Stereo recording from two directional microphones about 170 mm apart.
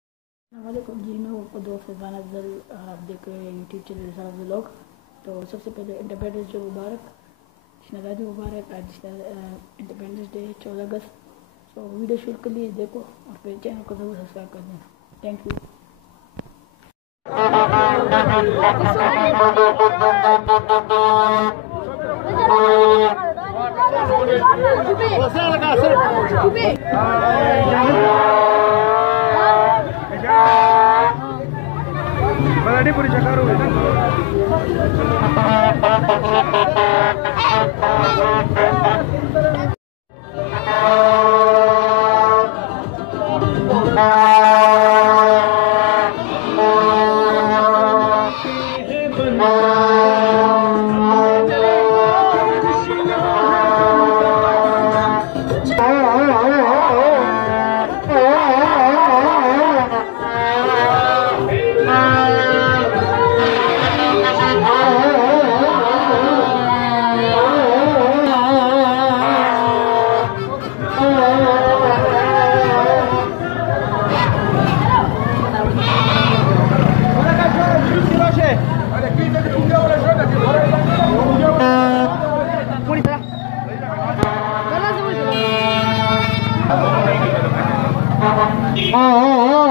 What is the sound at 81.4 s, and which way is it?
Vehicle, 5° right (ahead or behind).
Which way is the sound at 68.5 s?
5° right (ahead or behind).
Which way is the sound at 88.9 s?
45° right (ahead or behind).